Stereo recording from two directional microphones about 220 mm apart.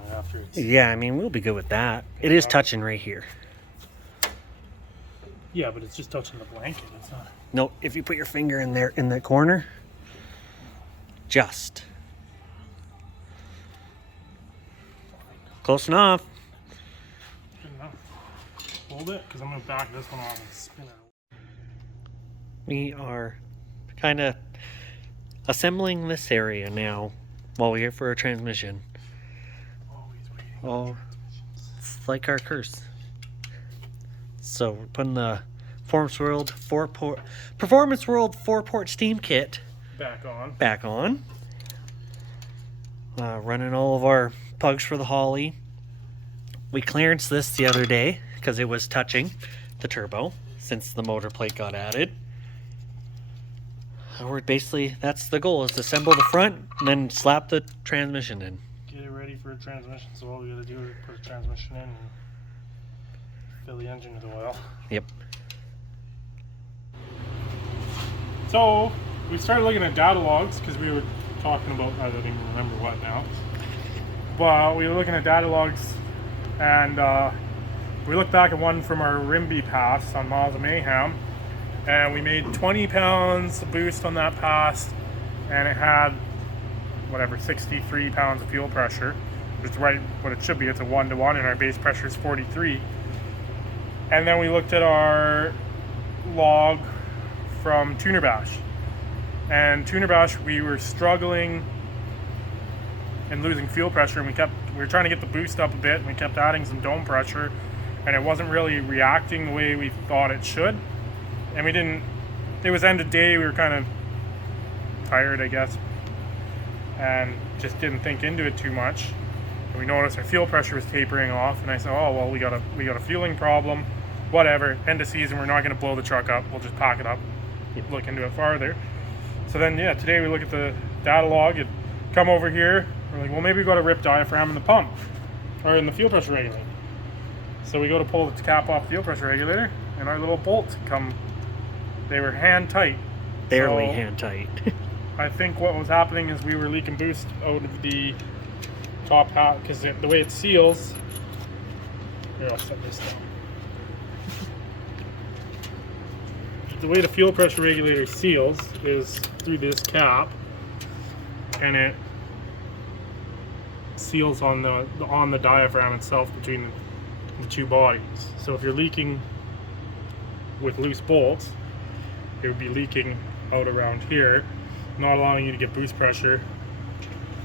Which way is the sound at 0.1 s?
25° left (ahead or behind).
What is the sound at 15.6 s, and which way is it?
Speech, 5° left (ahead or behind).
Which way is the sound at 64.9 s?
5° left (ahead or behind).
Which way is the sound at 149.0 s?
40° left (ahead or behind).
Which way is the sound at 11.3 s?
Centre (ahead or behind).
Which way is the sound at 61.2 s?
25° left (ahead or behind).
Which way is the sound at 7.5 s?
15° left (ahead or behind).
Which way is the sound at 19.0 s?
15° left (ahead or behind).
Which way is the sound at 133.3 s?
15° left (ahead or behind).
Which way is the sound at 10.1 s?
5° left (ahead or behind).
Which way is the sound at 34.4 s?
5° left (ahead or behind).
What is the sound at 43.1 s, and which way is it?
Speech, 10° left (ahead or behind).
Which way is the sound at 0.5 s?
15° left (ahead or behind).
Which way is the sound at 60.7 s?
10° left (ahead or behind).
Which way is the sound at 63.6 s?
25° left (ahead or behind).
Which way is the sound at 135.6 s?
40° left (ahead or behind).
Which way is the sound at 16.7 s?
5° left (ahead or behind).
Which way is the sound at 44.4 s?
10° left (ahead or behind).